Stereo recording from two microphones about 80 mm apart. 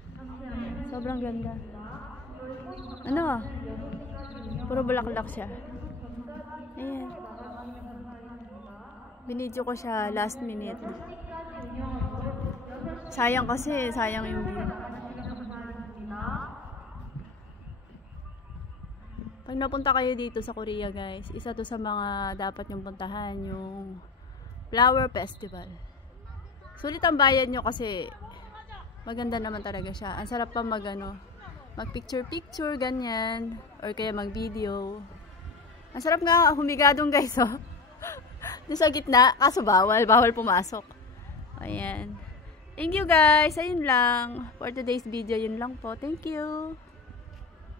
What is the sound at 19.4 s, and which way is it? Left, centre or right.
A woman's voice, left.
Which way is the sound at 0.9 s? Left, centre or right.
Left.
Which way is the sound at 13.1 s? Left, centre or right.
Left.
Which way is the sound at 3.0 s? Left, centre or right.
Left.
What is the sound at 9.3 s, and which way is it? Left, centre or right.
A woman's voice, left.